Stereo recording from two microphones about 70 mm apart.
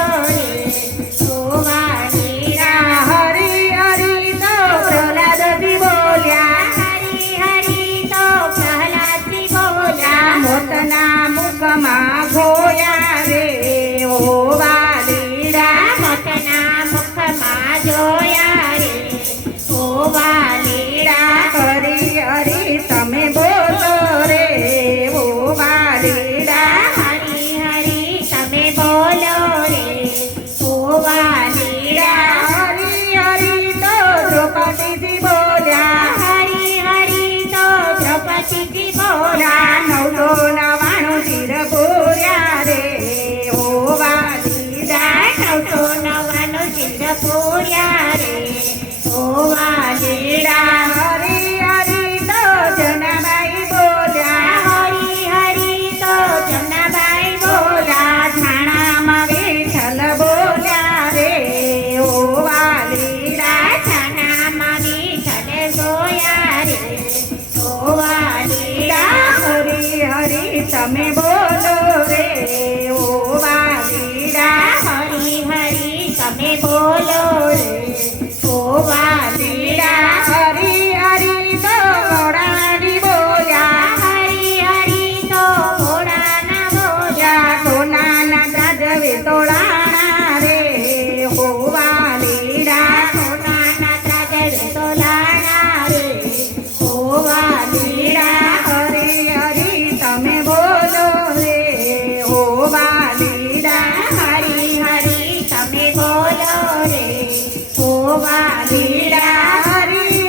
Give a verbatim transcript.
તમે બોલો રે ઓ વાલીડા હરી હરી તમે બોલો રે ઓ વાલીડા હરી હરી તો ઘોડાની બોલ્યા હરી હરી તો ઘોડાના બોલ્યા સોનાના ત્રાજવે તોડાણા રે ઓ વાલીડા સોનાના ત્રાજવે તોડાણા રે ઓ વાલીડા હરી હરી તમે બોલો રે ઓ વાલીડા હરી હરી તમે બોલો રે ઓ વાલીડા.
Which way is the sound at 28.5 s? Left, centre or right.
Right.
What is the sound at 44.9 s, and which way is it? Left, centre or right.
Music, centre.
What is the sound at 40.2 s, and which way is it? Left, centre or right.
Music, centre.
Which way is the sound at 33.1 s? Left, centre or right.
Right.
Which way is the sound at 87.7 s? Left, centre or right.
Right.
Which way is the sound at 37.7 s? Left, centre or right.
Right.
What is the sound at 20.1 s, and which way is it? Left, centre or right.
Music, right.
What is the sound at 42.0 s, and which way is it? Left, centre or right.
Music, centre.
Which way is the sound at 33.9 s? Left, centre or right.
Right.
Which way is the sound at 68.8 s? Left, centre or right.
Centre.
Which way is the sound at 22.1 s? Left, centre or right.
Right.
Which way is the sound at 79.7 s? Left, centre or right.
Right.